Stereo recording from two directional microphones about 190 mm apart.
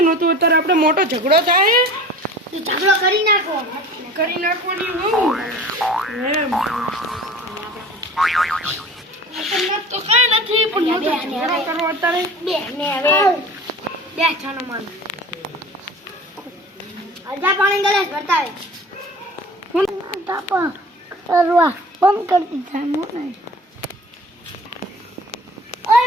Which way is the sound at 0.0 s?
55° right (ahead or behind).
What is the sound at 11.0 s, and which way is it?
A child's voice, 5° right (ahead or behind).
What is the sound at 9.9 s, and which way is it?
Speech, 35° right (ahead or behind).